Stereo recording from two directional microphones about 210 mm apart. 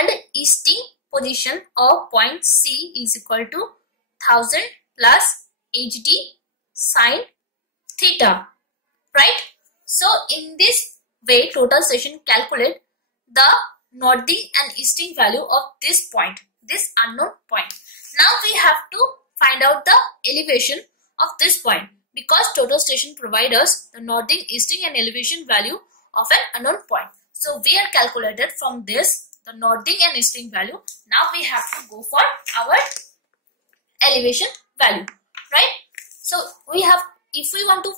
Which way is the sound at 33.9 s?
35° left (ahead or behind).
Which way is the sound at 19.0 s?
45° left (ahead or behind).